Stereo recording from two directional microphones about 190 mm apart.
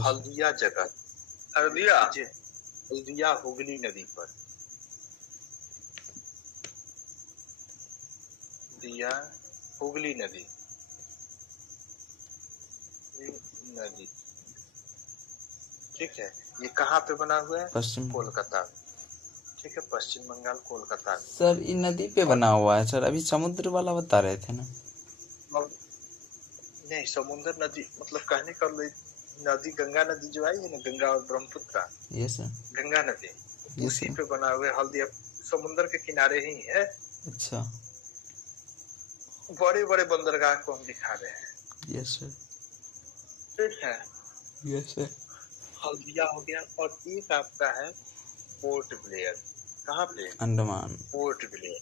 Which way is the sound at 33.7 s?
20° left (ahead or behind).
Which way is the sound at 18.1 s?
60° left (ahead or behind).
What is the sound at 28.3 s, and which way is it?
Speech, 80° left.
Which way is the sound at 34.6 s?
75° left (ahead or behind).